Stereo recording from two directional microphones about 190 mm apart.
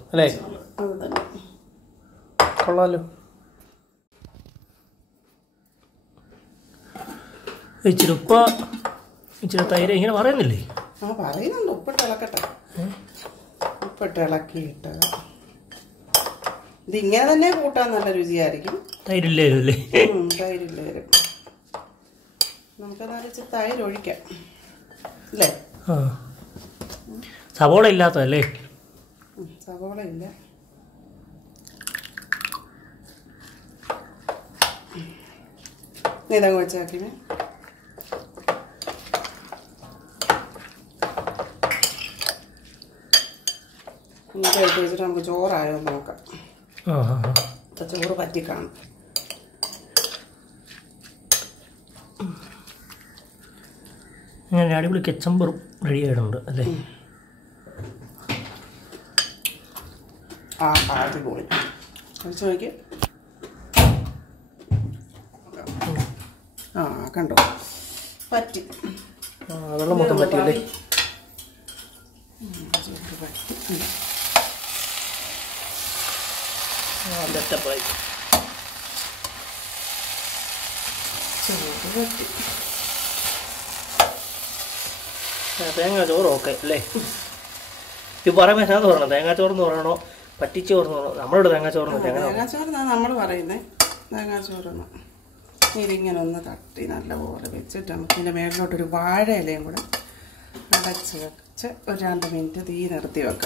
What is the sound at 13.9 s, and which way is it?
Speech, 40° left (ahead or behind).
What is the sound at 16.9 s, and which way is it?
Speech, 35° left (ahead or behind).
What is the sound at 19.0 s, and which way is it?
Speech, centre (ahead or behind).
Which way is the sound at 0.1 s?
Centre (ahead or behind).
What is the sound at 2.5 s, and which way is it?
Speech, centre (ahead or behind).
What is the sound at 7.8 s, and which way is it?
Speech, centre (ahead or behind).